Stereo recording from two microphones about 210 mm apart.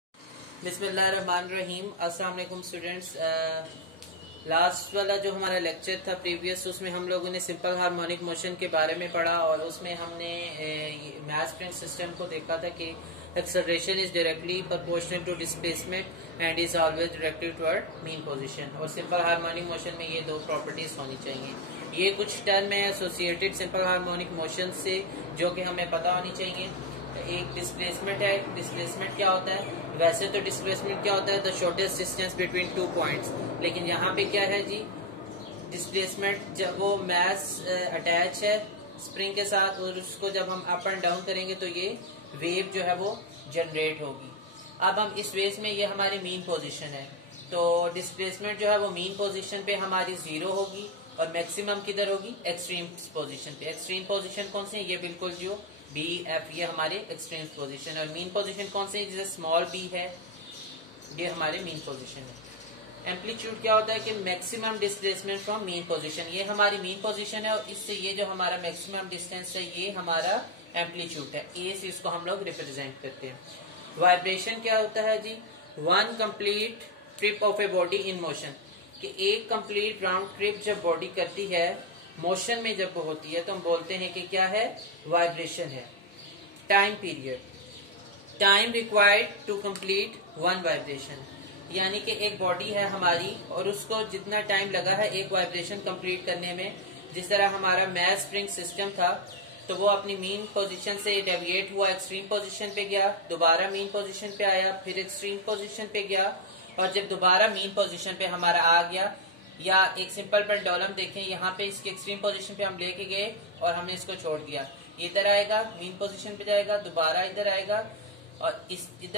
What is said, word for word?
बिस्मिल्लाहिर्रहमानिर्रहीम। अस्सलाम वालेकुम स्टूडेंट्स। लास्ट वाला जो हमारा लेक्चर था प्रीवियस, उसमें हम लोगों ने सिंपल हार्मोनिक मोशन के बारे में पढ़ा और उसमें हमने मास स्प्रिंग सिस्टम को देखा था कि acceleration is directly proportional to displacement and is always directed toward mean position. और सिंपल हार्मोनिक मोशन में ये दो प्रॉपर्टीज होनी चाहिए। ये कुछ टर्म है एसोसिएटेड सिंपल हार्मोनिक मोशन से जो कि हमें पता होनी चाहिए। एक डिस्प्लेसमेंट है। डिस्प्लेसमेंट क्या होता है? वैसे तो डिस्प्लेसमेंट क्या होता है? The shortest distance between two points. लेकिन यहाँ पे क्या है जी? डिस्प्लेसमेंट जब वो मास अटैच है स्प्रिंग के साथ और उसको जब हम अप एंड डाउन करेंगे तो ये वेव जो है वो जनरेट होगी। अब हम इस वेव में, ये हमारी मीन पोजीशन है, तो डिस्प्लेसमेंट जो है वो मीन पोजीशन पे हमारी जीरो होगी और मैक्सिमम किधर होगी? एक्सट्रीम पोजीशन पे। एक्सट्रीम पोजीशन कौन से है? ये बिल्कुल जो बी एफ, ये हमारे एक्सट्रीम पोजीशन। और मीन पोजीशन कौन से है? जैसे स्मॉल बी है, ये हमारे मीन पोजीशन है। एम्पलीट्यूड क्या होता है कि maximum displacement from mean position. ये हमारी मीन पोजीशन है और इससे ये जो हमारा मैक्सिमम डिस्टेंस है ये हमारा एम्पलीट्यूड है। ए से इसको हम लोग रिप्रेजेंट करते हैं। वाइब्रेशन क्या होता है जी? One complete trip of a body in motion, कि एक कंप्लीट राउंड ट्रिप जब बॉडी करती है मोशन में जब वो होती है तो हम बोलते हैं कि क्या है? वाइब्रेशन है। Time period, time required to complete one vibration, यानी कि एक बॉडी है हमारी और उसको जितना टाइम लगा है एक वाइब्रेशन कंप्लीट करने में। जिस तरह हमारा मास स्प्रिंग सिस्टम था तो वो अपनी मीन पोजीशन से डेविएट हुआ, एक्सट्रीम पोजीशन पे गया, दोबारा मीन पोजीशन पे आया, फिर एक्सट्रीम पोजीशन पे गया और जब दोबारा मीन पोजीशन पे हमारा आ गया, या एक सिंपल पेंडुलम देखें, यहाँ पे इसके एक्सट्रीम पोजीशन पे हम लेके गए और हमने इसको छोड़ दिया, ये इधर आएगा, मीन पोजीशन पे जाएगा, दोबारा इधर आएगा और इस इधर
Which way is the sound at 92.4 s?
35° right (ahead or behind).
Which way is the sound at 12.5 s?
45° right (ahead or behind).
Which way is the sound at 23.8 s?
45° right (ahead or behind).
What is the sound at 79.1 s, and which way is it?
Speech, 45° right (ahead or behind).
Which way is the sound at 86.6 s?
45° right (ahead or behind).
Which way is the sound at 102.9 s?
40° right (ahead or behind).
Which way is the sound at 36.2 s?
40° right (ahead or behind).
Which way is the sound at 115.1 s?
30° right (ahead or behind).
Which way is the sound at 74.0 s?
45° right (ahead or behind).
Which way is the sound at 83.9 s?
45° right (ahead or behind).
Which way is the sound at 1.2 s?
45° right (ahead or behind).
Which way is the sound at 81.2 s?
45° right (ahead or behind).